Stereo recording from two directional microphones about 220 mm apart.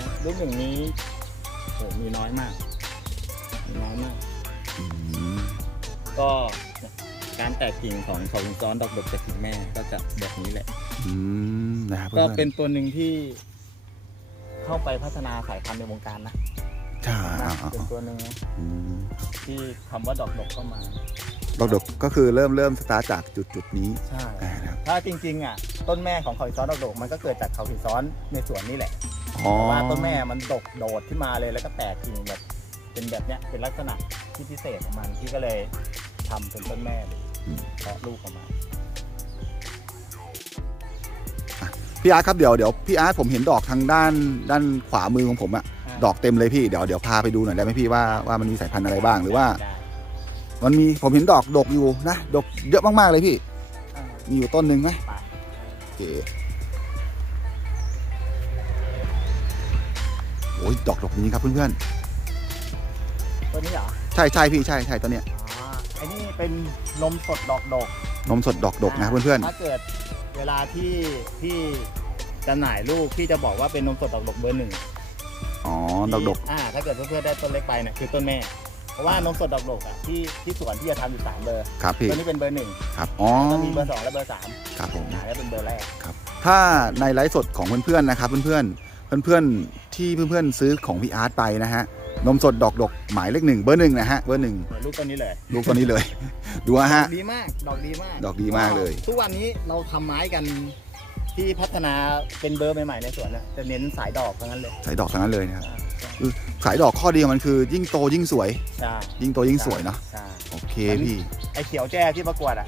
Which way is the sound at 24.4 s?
10° right (ahead or behind).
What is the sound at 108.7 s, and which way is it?
Speech, 25° left (ahead or behind).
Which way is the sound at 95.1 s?
40° left (ahead or behind).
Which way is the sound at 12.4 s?
45° left (ahead or behind).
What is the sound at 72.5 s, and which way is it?
Speech, 45° left (ahead or behind).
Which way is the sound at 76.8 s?
40° left (ahead or behind).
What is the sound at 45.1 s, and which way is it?
Speech, centre (ahead or behind).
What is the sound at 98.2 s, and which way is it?
Speech, centre (ahead or behind).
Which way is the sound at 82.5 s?
5° right (ahead or behind).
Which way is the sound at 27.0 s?
15° left (ahead or behind).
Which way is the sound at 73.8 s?
35° left (ahead or behind).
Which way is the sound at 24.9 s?
5° left (ahead or behind).